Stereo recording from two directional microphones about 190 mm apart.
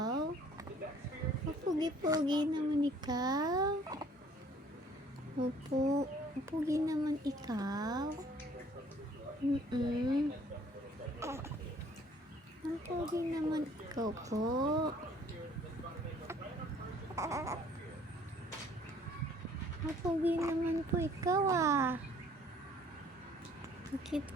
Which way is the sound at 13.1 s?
20° right (ahead or behind).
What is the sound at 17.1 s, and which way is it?
A child's voice, 15° right (ahead or behind).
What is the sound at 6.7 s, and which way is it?
Speech, 15° right (ahead or behind).